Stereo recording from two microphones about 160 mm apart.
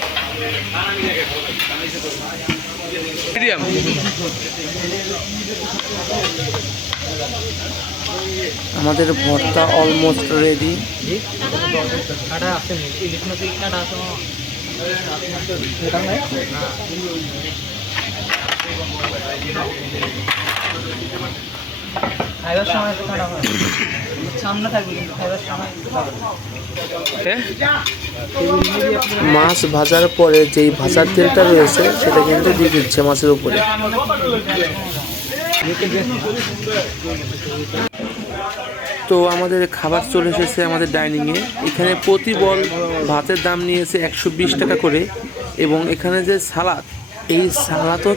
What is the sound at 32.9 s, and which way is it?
Speech, 20° left (ahead or behind).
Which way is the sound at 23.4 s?
Centre (ahead or behind).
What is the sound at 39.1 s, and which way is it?
A woman's voice, 15° left (ahead or behind).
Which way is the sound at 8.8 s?
30° left (ahead or behind).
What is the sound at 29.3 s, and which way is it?
Speech, 25° left (ahead or behind).